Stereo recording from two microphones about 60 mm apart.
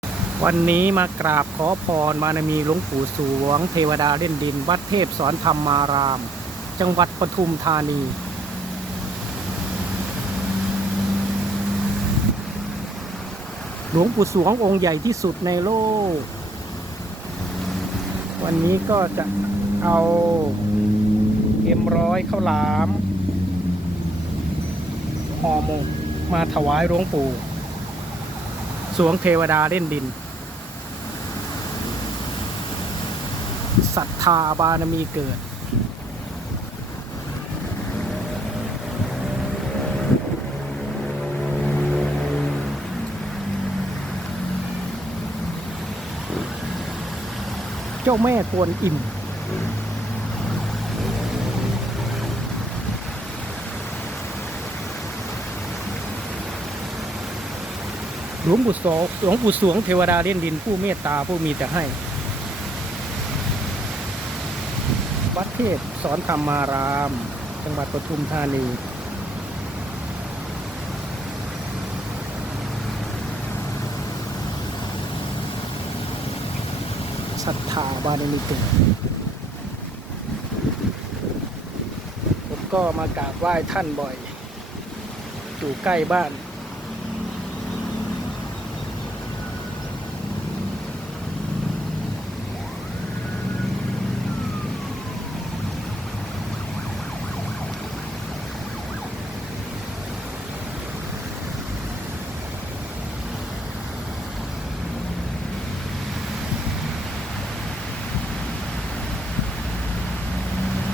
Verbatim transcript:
วันนี้มากราบขอพรบารมีหลวงปู่สวงเทวดาเล่นดินวัดเทพสอนธรรมารามจังหวัดปทุมธานีหลวงปู่สวงองค์ใหญ่ที่สุดในโลกวันนี้ก็จะเอาเอ็มร้อยข้าวหลามห่อหมกมาถวายหลวงปู่สวงเทวดาเล่นดินศรัทธาบารมีเกิดเจ้าแม่กวนอิมหลวงปู่สวงหลวงปู่สวงเทวดาเล่นดินผู้เมตตาผู้มีแต่ให้วัดเทพสอนธรรมารามจังหวัดปทุมธานีศรัทธาบารมีเกิดผมก็มากราบไหว้ท่านบ่อยอยู่ใกล้บ้าน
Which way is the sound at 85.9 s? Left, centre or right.
Centre.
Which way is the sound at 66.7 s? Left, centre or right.
Right.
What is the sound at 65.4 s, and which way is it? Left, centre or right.
Speech, right.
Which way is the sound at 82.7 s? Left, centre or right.
Right.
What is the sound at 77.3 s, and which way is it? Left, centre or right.
Vehicle, right.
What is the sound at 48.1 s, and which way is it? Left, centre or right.
Speech, right.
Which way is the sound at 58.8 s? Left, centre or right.
Right.